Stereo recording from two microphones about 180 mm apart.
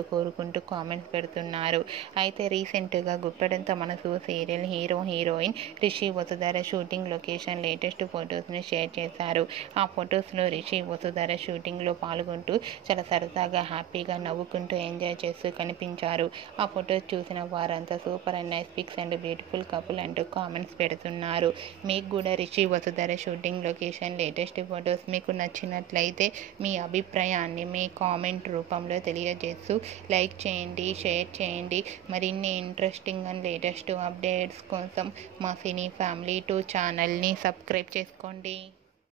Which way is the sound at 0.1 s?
25° right (ahead or behind).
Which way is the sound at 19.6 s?
25° right (ahead or behind).